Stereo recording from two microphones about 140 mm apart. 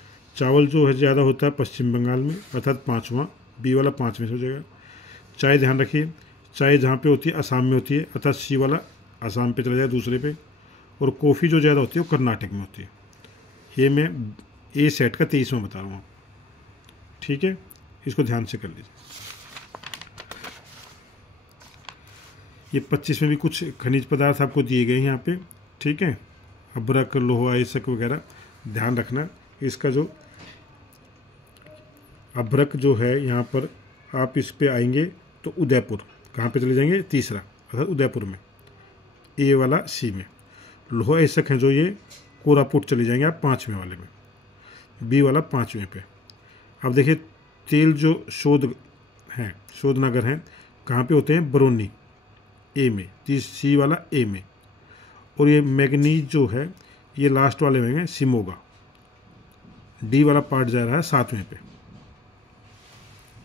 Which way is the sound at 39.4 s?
45° left (ahead or behind).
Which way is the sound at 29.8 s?
35° left (ahead or behind).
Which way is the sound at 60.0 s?
45° left (ahead or behind).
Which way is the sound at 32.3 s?
45° left (ahead or behind).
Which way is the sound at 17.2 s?
55° left (ahead or behind).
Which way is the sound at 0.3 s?
50° left (ahead or behind).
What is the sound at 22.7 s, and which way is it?
Speech, 55° left (ahead or behind).